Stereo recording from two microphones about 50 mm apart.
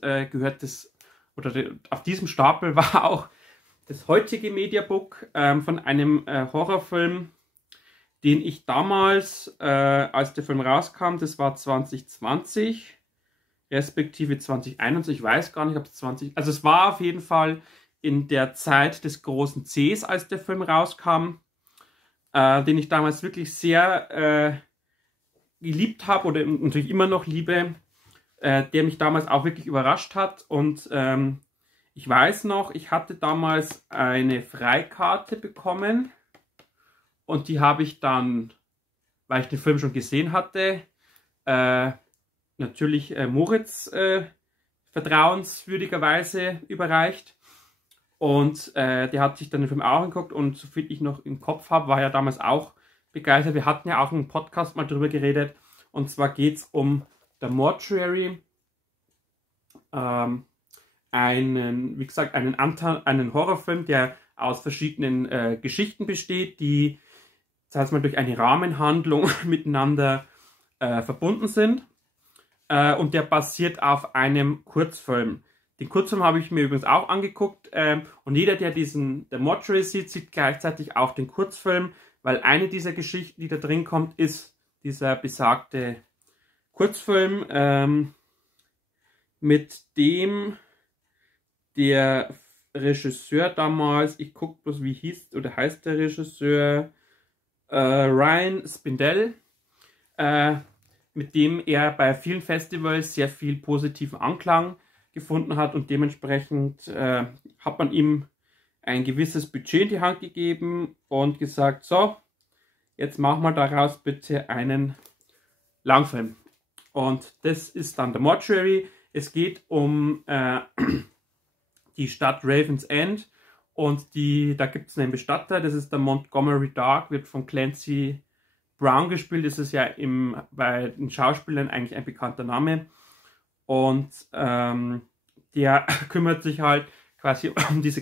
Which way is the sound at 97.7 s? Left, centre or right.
Right.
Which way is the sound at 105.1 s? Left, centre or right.
Right.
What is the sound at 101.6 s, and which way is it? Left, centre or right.
Speech, right.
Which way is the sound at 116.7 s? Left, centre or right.
Right.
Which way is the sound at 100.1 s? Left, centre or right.
Centre.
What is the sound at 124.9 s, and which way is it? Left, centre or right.
Speech, right.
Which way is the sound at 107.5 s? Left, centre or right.
Right.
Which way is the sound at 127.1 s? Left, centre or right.
Centre.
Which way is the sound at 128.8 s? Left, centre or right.
Right.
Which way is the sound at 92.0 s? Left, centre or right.
Right.